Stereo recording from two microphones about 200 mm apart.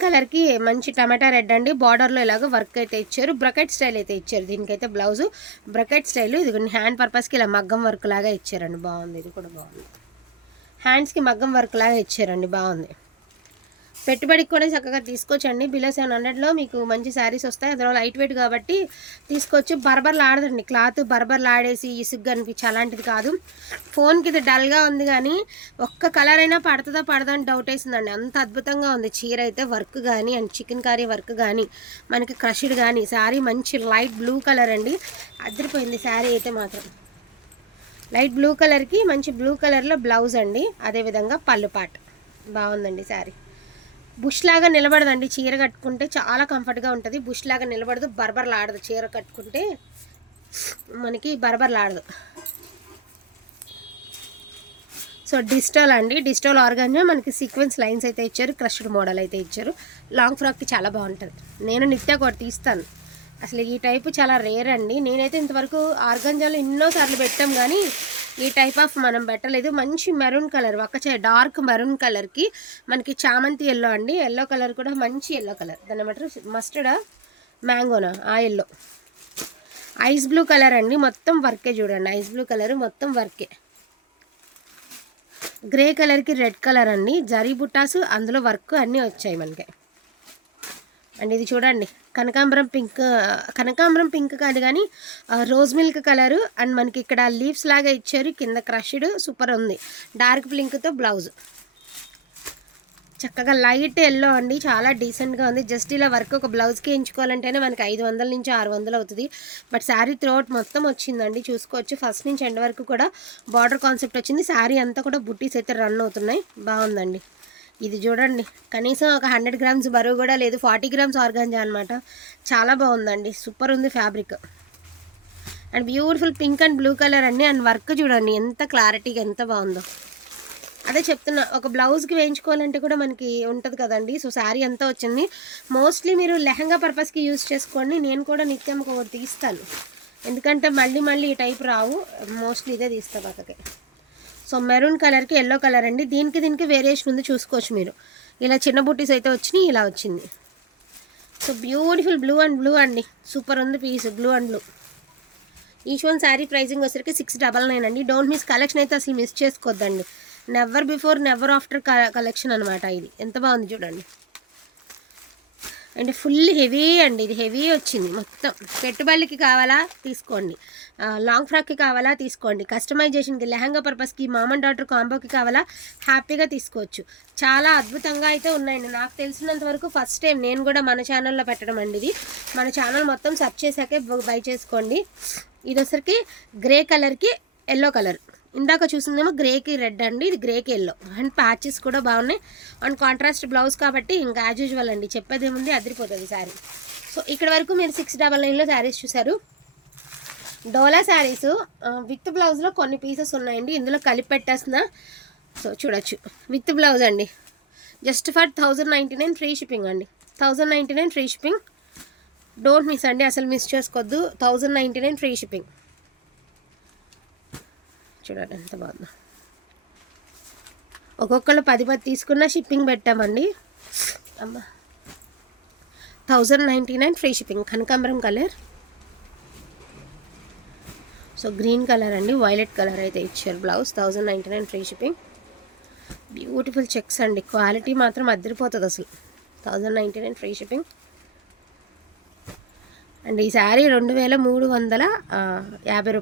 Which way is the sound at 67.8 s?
35° right (ahead or behind).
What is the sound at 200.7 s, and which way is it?
A woman's voice, 60° right (ahead or behind).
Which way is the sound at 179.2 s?
60° right (ahead or behind).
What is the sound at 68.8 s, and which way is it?
Speech, 60° right (ahead or behind).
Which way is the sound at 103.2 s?
60° right (ahead or behind).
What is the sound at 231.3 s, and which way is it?
A woman's voice, 60° right (ahead or behind).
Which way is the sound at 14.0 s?
45° right (ahead or behind).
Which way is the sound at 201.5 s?
60° right (ahead or behind).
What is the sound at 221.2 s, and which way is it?
A woman's voice, 55° right (ahead or behind).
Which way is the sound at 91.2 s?
60° right (ahead or behind).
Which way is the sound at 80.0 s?
60° right (ahead or behind).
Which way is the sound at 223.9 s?
60° right (ahead or behind).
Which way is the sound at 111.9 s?
60° right (ahead or behind).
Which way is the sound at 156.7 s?
45° right (ahead or behind).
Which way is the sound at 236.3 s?
60° right (ahead or behind).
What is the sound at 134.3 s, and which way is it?
A woman's voice, 60° right (ahead or behind).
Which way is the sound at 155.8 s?
45° right (ahead or behind).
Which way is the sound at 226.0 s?
60° right (ahead or behind).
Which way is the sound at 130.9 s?
60° right (ahead or behind).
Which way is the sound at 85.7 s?
60° right (ahead or behind).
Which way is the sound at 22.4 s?
55° right (ahead or behind).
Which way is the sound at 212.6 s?
60° right (ahead or behind).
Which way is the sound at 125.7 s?
60° right (ahead or behind).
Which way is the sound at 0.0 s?
60° right (ahead or behind).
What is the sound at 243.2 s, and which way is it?
A woman's voice, 60° right (ahead or behind).